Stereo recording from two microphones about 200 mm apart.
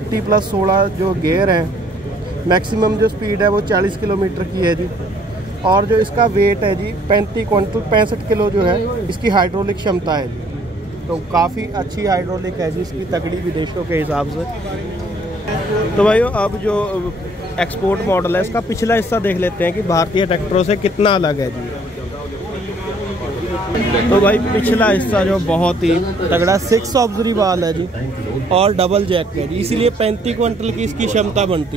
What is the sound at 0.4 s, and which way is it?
Speech, 20° right (ahead or behind).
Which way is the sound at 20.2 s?
35° left (ahead or behind).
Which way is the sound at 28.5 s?
30° right (ahead or behind).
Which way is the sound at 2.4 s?
20° right (ahead or behind).